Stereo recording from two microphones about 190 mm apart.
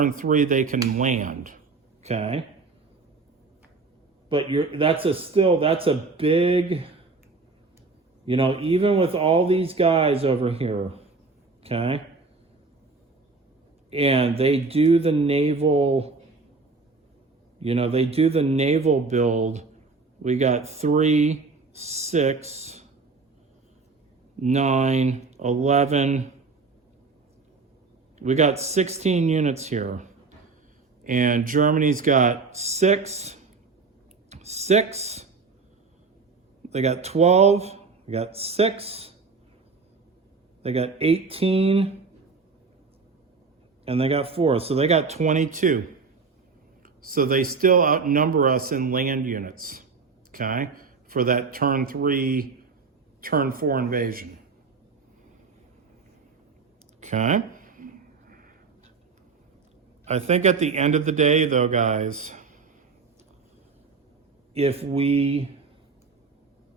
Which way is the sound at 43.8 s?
30° right (ahead or behind).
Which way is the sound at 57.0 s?
40° right (ahead or behind).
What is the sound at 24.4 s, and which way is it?
Speech, 35° right (ahead or behind).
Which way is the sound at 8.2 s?
30° right (ahead or behind).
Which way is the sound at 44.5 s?
30° right (ahead or behind).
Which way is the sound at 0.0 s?
45° right (ahead or behind).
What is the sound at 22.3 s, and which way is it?
Speech, 35° right (ahead or behind).